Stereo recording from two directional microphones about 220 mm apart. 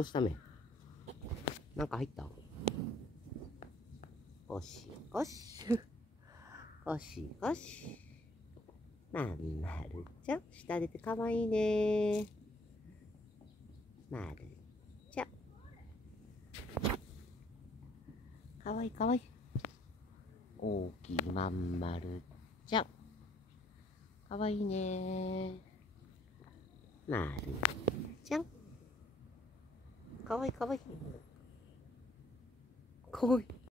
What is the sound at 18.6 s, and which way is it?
Speech, 30° left (ahead or behind).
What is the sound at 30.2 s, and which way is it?
Speech, centre (ahead or behind).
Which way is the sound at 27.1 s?
10° left (ahead or behind).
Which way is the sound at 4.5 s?
Centre (ahead or behind).